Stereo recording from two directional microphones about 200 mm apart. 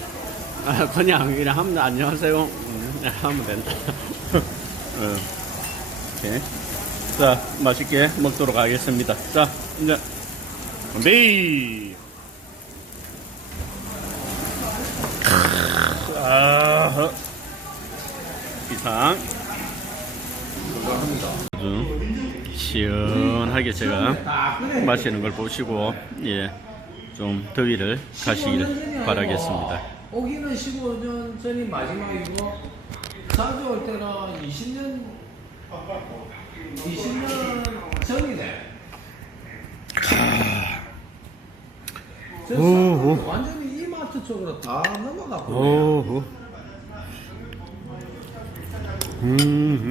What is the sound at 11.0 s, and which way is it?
Speech, 30° right (ahead or behind).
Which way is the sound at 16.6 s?
20° right (ahead or behind).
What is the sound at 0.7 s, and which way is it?
Speech, 40° right (ahead or behind).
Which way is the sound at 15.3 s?
25° right (ahead or behind).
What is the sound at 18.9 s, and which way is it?
Speech, 10° right (ahead or behind).